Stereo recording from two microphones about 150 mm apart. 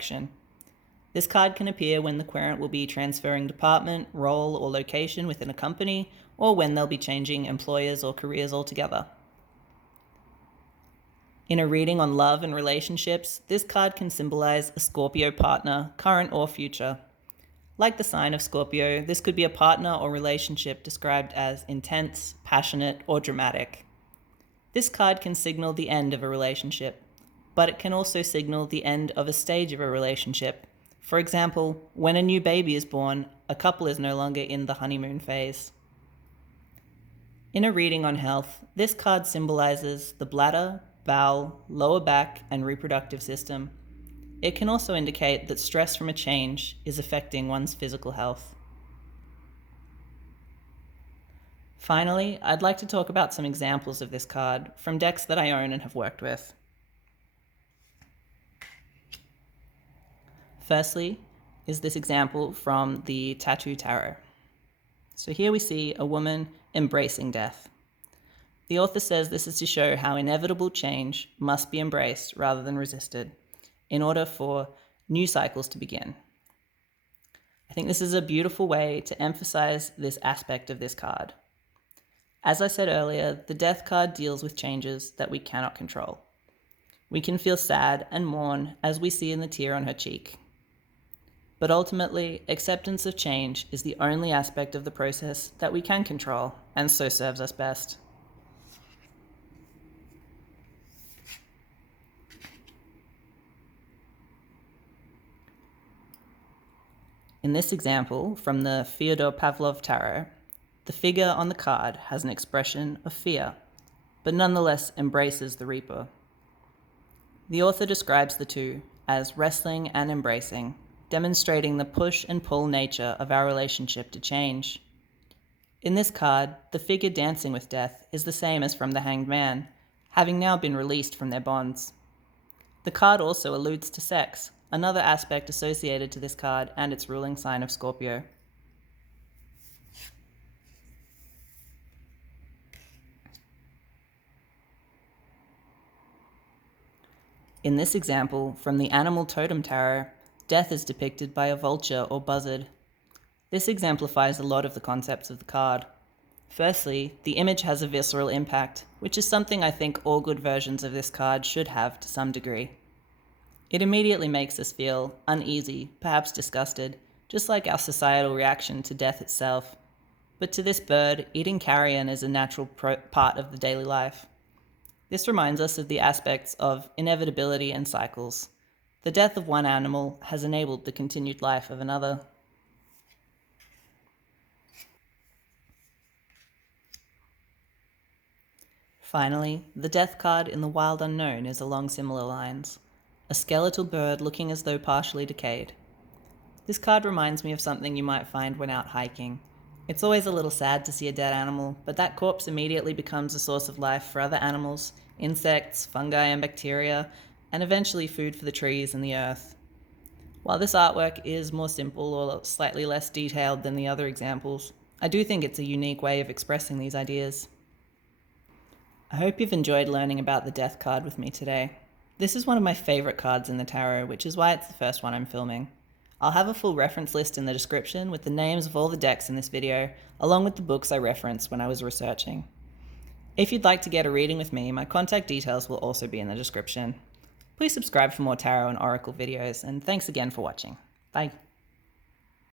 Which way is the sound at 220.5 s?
45° right (ahead or behind).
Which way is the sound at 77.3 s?
35° right (ahead or behind).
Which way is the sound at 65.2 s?
35° right (ahead or behind).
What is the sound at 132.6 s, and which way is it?
Speech, 35° right (ahead or behind).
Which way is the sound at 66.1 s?
40° right (ahead or behind).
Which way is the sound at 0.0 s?
50° right (ahead or behind).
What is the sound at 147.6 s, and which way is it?
Speech, 40° right (ahead or behind).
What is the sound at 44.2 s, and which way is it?
Speech, 45° right (ahead or behind).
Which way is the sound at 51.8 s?
45° right (ahead or behind).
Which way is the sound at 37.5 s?
55° right (ahead or behind).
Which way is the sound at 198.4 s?
45° right (ahead or behind).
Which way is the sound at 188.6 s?
40° right (ahead or behind).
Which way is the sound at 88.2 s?
35° right (ahead or behind).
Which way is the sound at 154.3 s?
45° right (ahead or behind).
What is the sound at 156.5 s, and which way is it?
Speech, 55° right (ahead or behind).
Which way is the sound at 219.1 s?
45° right (ahead or behind).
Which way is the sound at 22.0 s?
55° right (ahead or behind).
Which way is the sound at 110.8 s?
40° right (ahead or behind).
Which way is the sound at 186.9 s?
20° right (ahead or behind).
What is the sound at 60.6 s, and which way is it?
Speech, 45° right (ahead or behind).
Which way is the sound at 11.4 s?
50° right (ahead or behind).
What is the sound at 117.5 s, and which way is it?
Speech, 35° right (ahead or behind).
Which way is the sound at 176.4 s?
45° right (ahead or behind).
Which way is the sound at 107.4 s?
30° right (ahead or behind).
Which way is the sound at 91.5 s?
40° right (ahead or behind).